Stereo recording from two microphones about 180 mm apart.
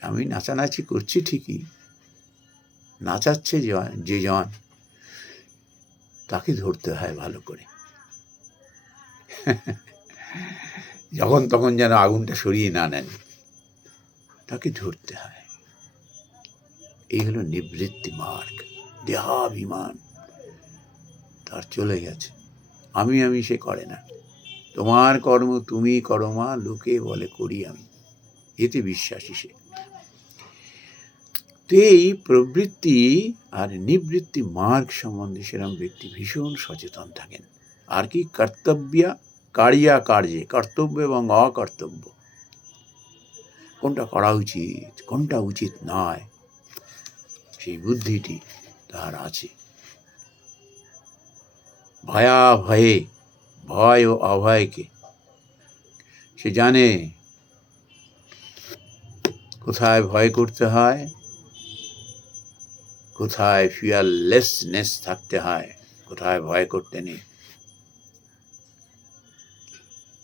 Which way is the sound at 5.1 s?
15° right (ahead or behind).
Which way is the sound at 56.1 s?
15° right (ahead or behind).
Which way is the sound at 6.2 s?
15° right (ahead or behind).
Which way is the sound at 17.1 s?
15° right (ahead or behind).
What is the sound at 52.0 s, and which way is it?
Speech, 15° right (ahead or behind).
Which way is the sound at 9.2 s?
15° right (ahead or behind).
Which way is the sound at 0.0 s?
15° right (ahead or behind).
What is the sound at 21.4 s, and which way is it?
Speech, 15° right (ahead or behind).